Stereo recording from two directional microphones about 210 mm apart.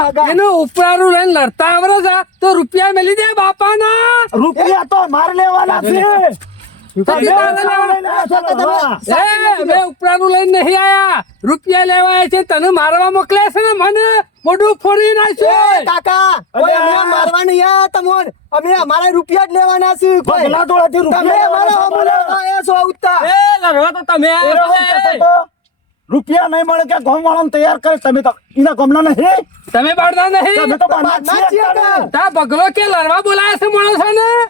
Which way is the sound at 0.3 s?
15° left (ahead or behind).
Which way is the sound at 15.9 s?
30° left (ahead or behind).